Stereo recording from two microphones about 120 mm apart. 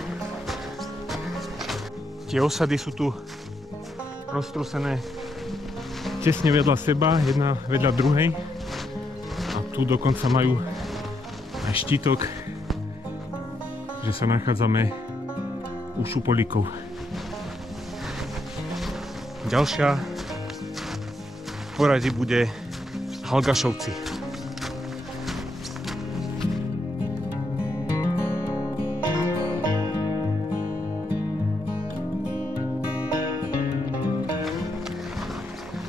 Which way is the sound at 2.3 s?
Centre (ahead or behind).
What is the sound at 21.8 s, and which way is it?
Speech, centre (ahead or behind).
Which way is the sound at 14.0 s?
25° right (ahead or behind).